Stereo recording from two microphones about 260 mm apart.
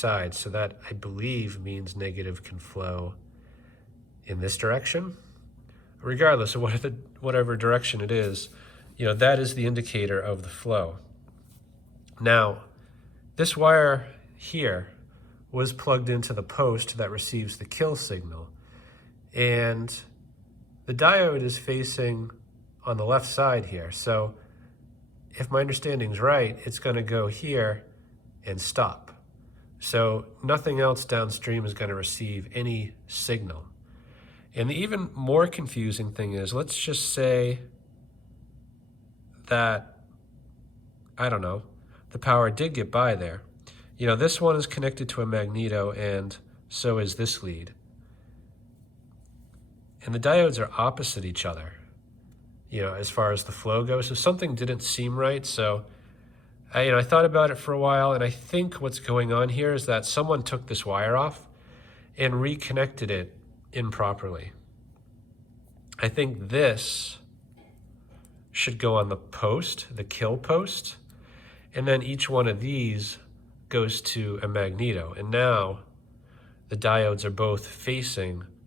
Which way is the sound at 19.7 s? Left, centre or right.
Centre.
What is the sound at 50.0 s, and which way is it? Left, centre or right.
Speech, centre.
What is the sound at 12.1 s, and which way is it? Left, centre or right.
Speech, centre.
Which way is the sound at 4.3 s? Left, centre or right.
Centre.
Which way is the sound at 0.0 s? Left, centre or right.
Centre.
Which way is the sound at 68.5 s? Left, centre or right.
Centre.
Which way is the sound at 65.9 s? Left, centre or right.
Centre.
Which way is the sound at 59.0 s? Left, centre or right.
Centre.